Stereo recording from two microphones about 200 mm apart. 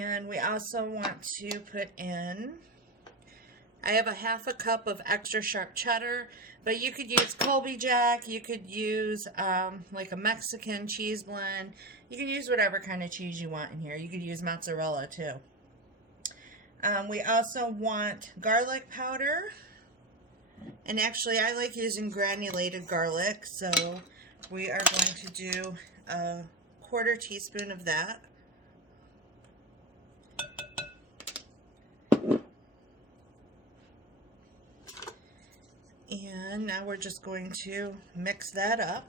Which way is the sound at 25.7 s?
55° right (ahead or behind).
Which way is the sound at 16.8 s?
40° right (ahead or behind).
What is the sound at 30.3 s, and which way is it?
Music, 10° right (ahead or behind).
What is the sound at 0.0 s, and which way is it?
Speech, 45° right (ahead or behind).